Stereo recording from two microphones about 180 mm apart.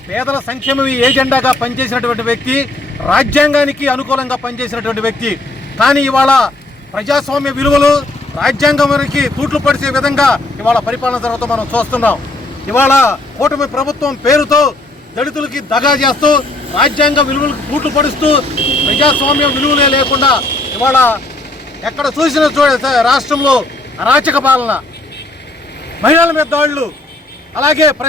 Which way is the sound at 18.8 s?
30° left (ahead or behind).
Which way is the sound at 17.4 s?
10° left (ahead or behind).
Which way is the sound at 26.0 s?
10° right (ahead or behind).